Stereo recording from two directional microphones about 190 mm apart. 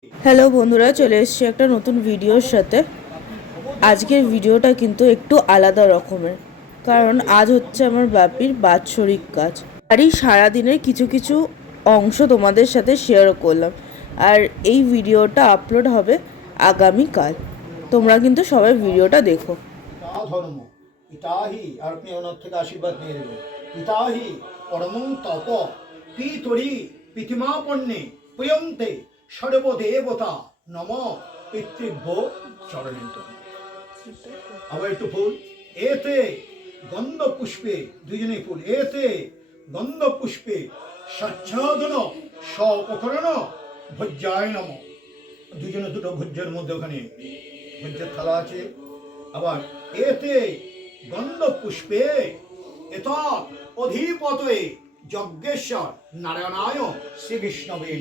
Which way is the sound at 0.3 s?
40° left (ahead or behind).